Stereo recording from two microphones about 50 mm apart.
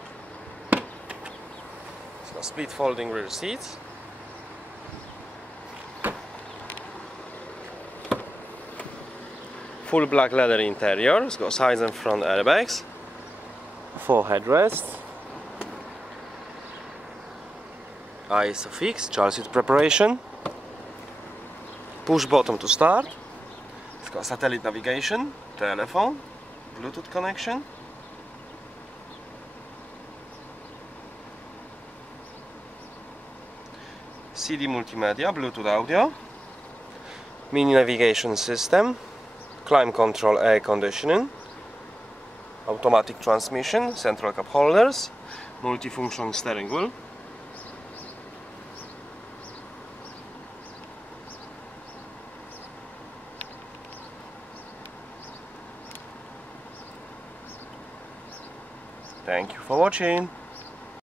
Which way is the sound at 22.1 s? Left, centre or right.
Centre.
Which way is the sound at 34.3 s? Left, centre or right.
Centre.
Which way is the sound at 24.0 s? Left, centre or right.
Centre.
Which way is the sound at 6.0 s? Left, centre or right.
Right.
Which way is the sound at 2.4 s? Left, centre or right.
Centre.